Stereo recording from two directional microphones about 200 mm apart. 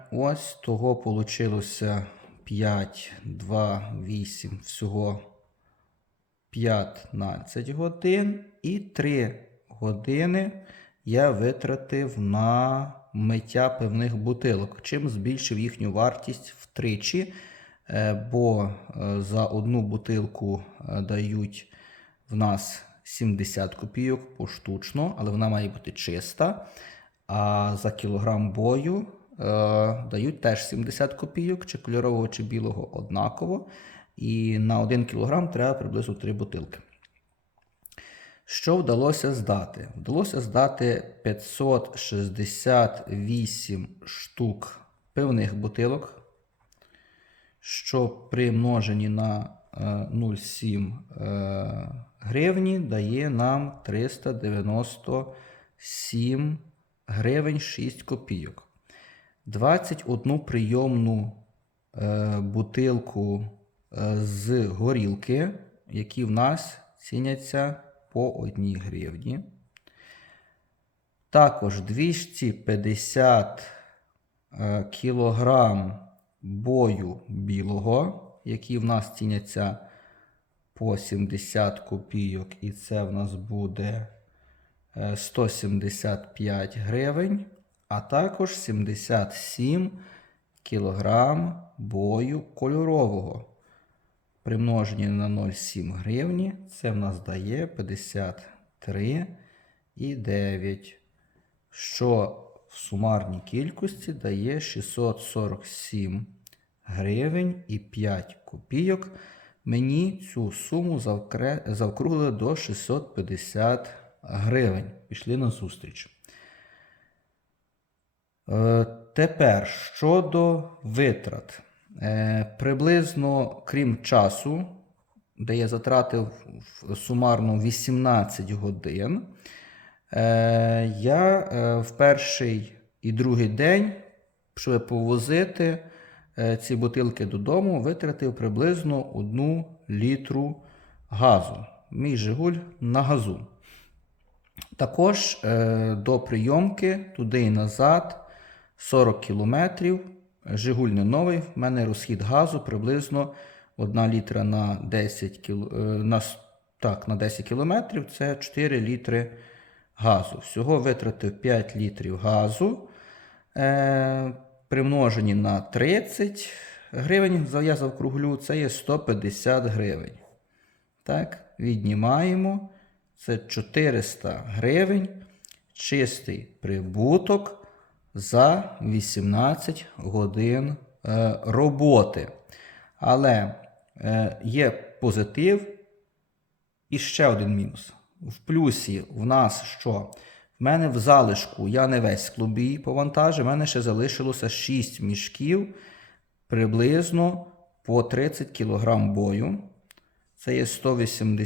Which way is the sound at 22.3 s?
40° left (ahead or behind).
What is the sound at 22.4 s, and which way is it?
Speech, 40° left (ahead or behind).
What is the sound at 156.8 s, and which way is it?
Speech, 45° left (ahead or behind).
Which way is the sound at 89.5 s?
40° left (ahead or behind).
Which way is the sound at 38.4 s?
40° left (ahead or behind).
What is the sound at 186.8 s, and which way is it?
Speech, 35° left (ahead or behind).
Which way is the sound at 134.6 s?
45° left (ahead or behind).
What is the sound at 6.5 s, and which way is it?
Speech, 40° left (ahead or behind).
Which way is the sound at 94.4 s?
40° left (ahead or behind).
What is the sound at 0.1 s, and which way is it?
Speech, 40° left (ahead or behind).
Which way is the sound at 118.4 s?
45° left (ahead or behind).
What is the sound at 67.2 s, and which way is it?
Speech, 40° left (ahead or behind).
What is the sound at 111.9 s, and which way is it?
Speech, 45° left (ahead or behind).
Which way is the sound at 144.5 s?
40° left (ahead or behind).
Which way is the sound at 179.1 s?
40° left (ahead or behind).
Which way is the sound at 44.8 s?
40° left (ahead or behind).